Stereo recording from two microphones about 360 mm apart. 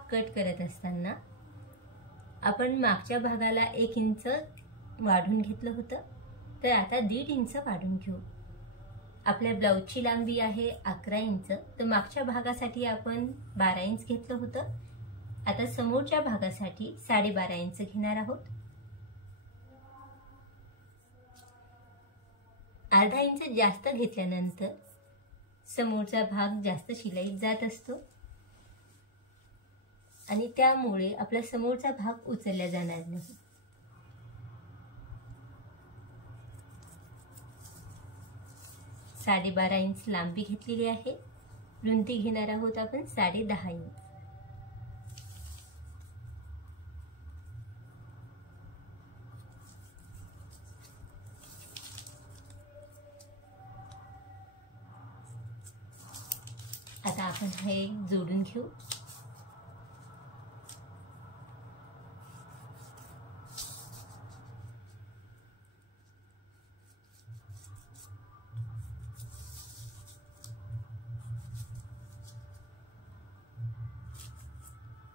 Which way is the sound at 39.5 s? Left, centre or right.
Left.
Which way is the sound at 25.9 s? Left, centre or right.
Left.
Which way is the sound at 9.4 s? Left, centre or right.
Left.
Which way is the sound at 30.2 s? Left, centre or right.
Left.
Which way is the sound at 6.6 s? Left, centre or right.
Left.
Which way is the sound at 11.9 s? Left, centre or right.
Left.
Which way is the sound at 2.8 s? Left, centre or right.
Left.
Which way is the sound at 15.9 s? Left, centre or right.
Left.